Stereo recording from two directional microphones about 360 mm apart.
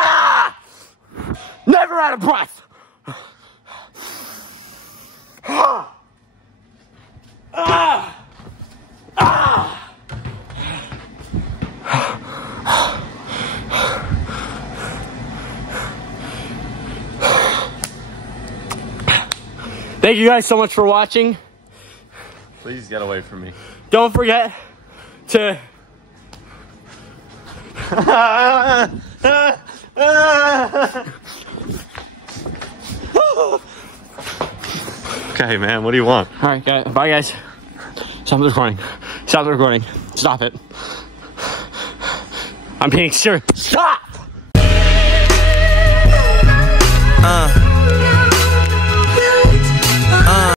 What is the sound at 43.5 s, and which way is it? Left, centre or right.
A man's voice, centre.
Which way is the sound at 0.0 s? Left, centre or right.
Centre.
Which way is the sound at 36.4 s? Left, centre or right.
Centre.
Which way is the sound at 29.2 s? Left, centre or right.
Right.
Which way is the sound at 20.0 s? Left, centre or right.
Centre.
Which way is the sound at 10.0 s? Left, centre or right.
Right.